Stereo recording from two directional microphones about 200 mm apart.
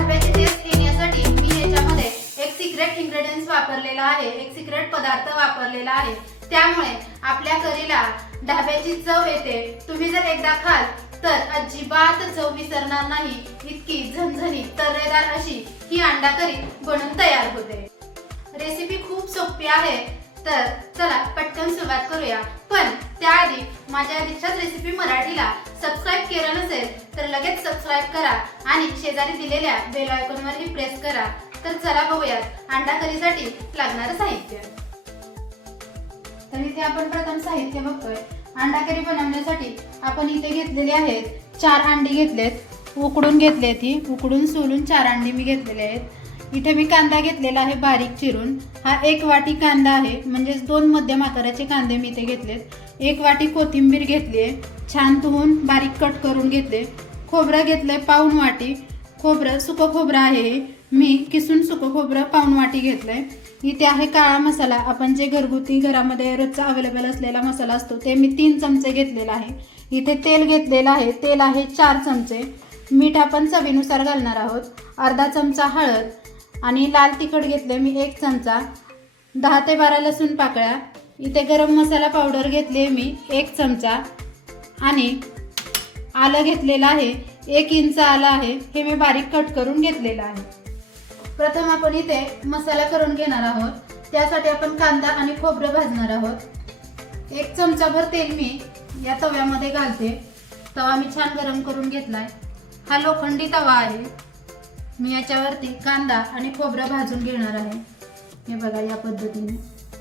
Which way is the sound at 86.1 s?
30° left (ahead or behind).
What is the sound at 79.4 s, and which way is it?
A woman's voice, 20° left (ahead or behind).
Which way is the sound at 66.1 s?
30° left (ahead or behind).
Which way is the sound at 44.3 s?
35° left (ahead or behind).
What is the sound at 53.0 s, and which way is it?
A woman's voice, 40° left (ahead or behind).